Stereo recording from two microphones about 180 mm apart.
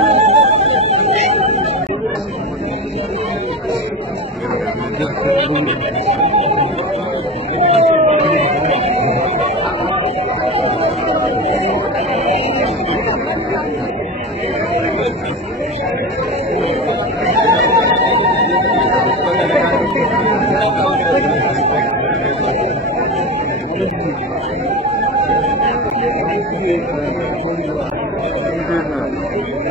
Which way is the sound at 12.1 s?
35° right (ahead or behind).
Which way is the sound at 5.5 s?
35° right (ahead or behind).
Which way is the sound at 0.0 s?
35° right (ahead or behind).